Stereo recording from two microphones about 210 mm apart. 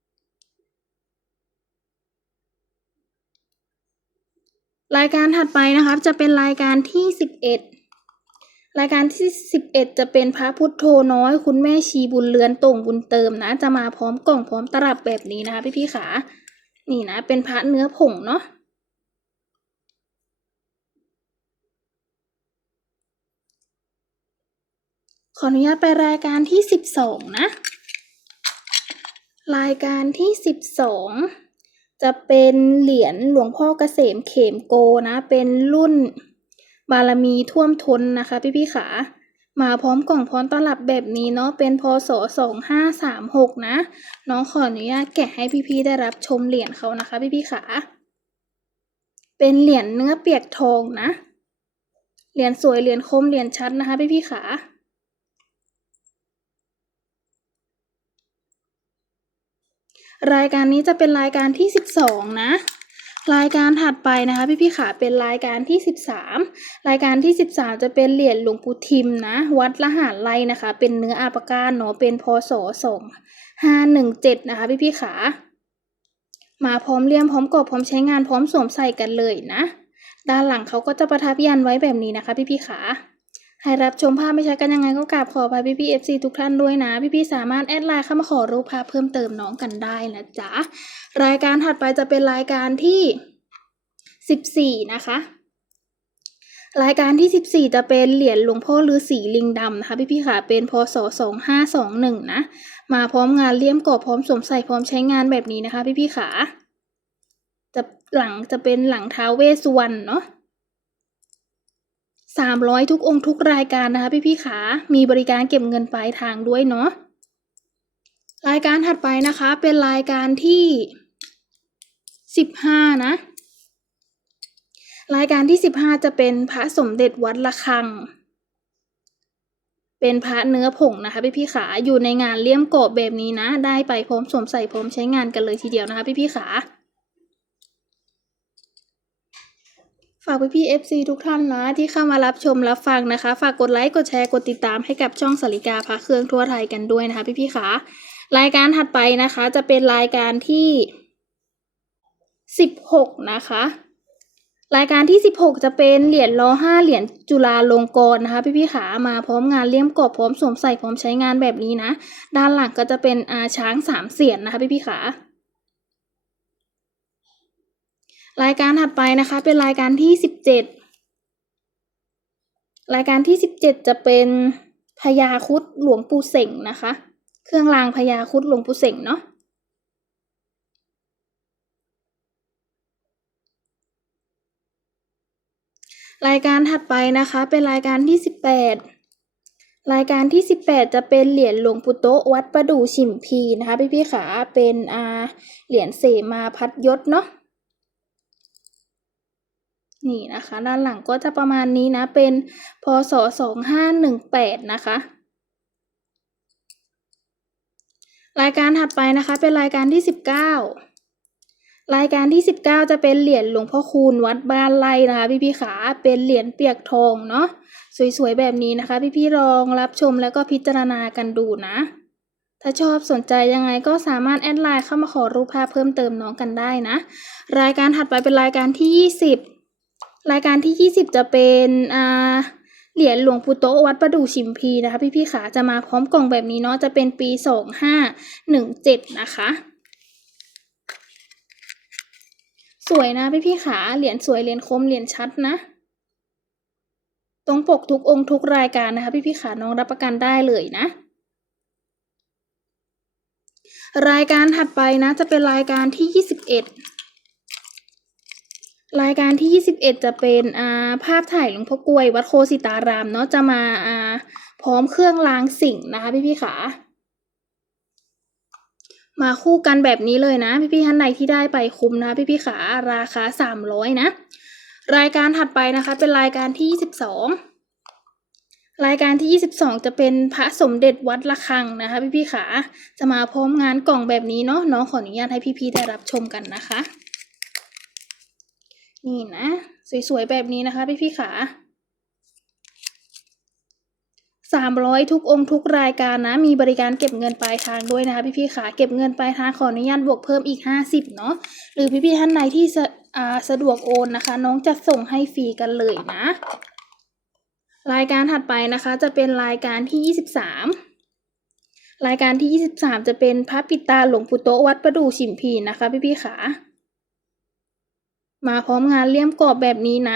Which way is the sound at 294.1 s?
5° right (ahead or behind).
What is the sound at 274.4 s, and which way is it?
A woman's voice, centre (ahead or behind).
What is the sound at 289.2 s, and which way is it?
Speech, 10° right (ahead or behind).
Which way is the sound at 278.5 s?
5° right (ahead or behind).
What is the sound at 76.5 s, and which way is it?
A woman's voice, 5° right (ahead or behind).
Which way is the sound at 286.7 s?
50° left (ahead or behind).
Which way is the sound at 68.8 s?
10° right (ahead or behind).